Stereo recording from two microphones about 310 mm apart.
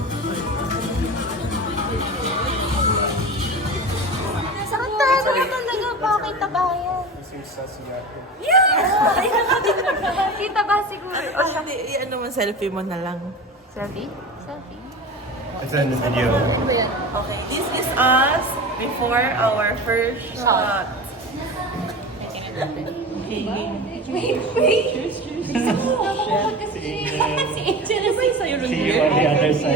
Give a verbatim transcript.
Santa, wala talaga bakit tabayan? Yeah! Kita ba siguro? Oh, hindi. Ano man, selfie mo na lang. Selfie? Selfie? It's in the video. Okay, this is us before our first shot. Wait, wait, wait. Si Angel is on the other side.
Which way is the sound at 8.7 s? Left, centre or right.
Centre.